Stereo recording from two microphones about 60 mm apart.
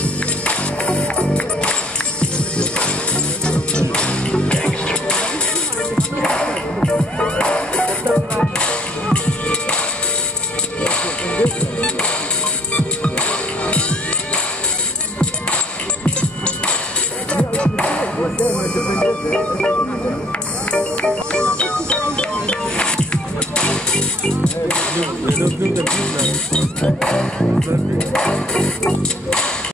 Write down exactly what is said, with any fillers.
Perfect.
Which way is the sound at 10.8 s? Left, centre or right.
Centre.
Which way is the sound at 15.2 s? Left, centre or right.
Centre.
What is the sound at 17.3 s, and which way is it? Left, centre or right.
Speech, centre.